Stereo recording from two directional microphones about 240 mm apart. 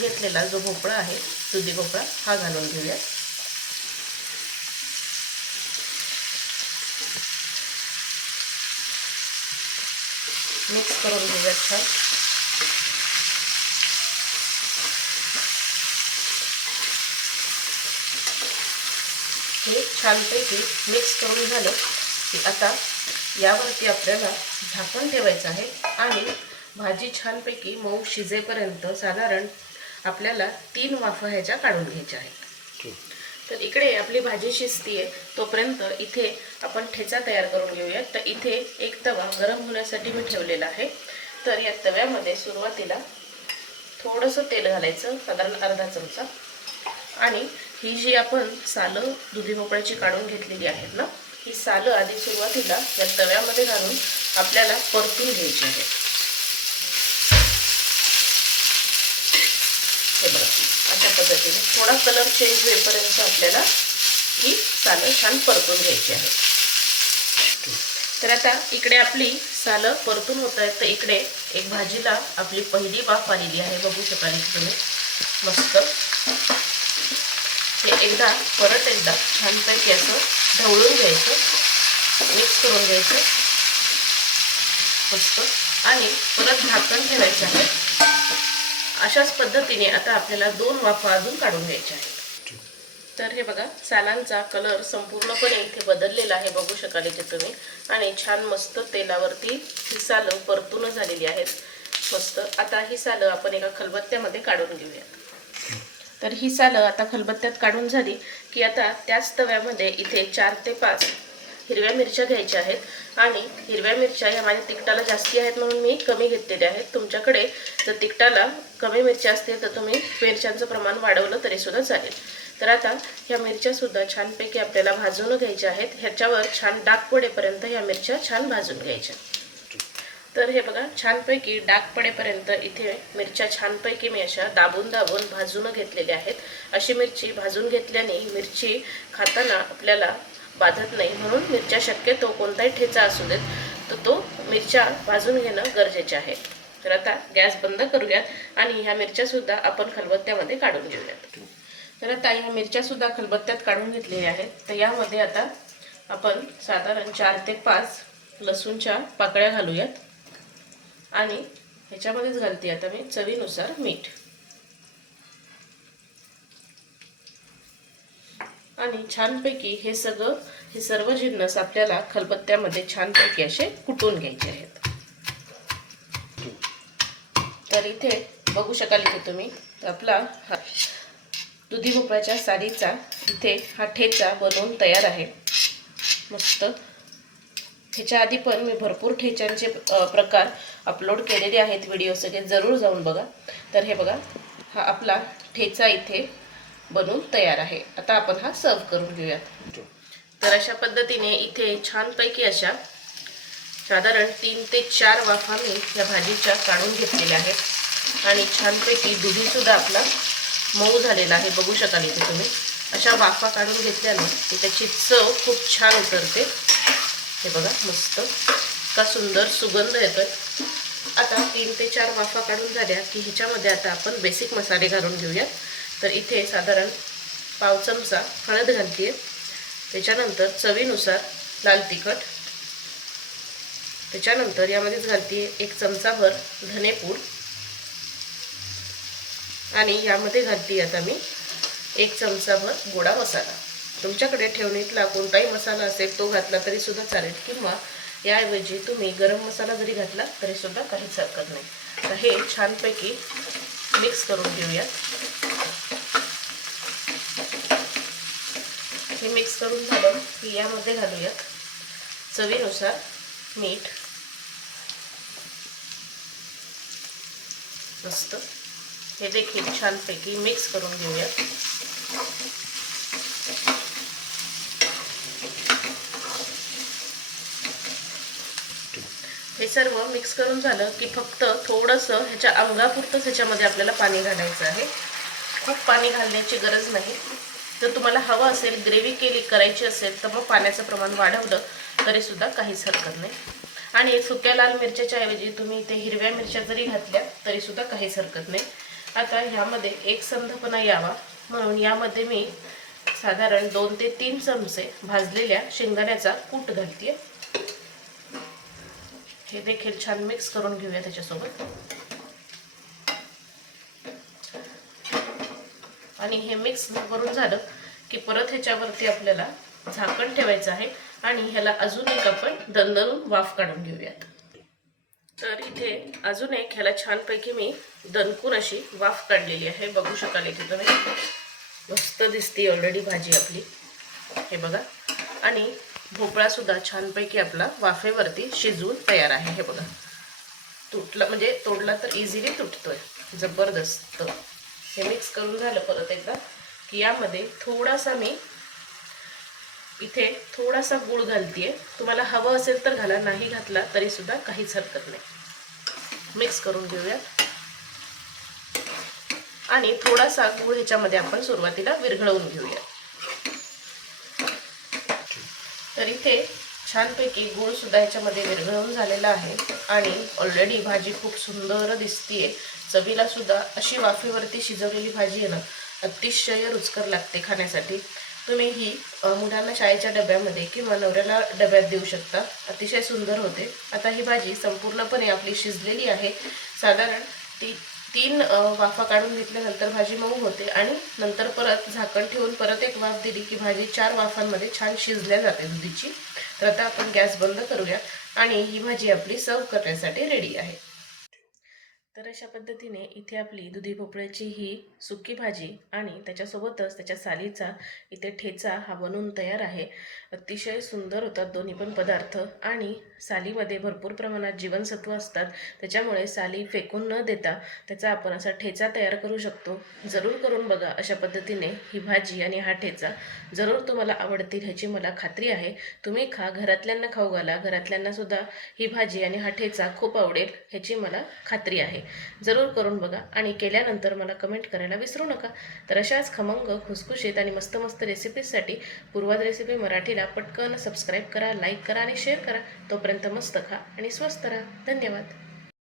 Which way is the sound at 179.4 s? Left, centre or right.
Right.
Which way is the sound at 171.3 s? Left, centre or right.
Right.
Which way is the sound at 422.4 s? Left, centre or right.
Right.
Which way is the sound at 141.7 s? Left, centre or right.
Right.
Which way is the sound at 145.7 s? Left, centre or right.
Right.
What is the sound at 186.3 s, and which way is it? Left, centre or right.
Speech, right.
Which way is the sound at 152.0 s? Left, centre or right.
Right.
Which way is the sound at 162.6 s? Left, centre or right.
Right.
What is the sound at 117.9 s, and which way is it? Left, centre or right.
A woman's voice, right.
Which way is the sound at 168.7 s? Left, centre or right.
Right.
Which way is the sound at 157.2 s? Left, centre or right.
Right.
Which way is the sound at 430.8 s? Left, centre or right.
Right.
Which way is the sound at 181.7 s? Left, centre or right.
Right.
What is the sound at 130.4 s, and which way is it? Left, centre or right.
A woman's voice, right.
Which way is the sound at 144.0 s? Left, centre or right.
Right.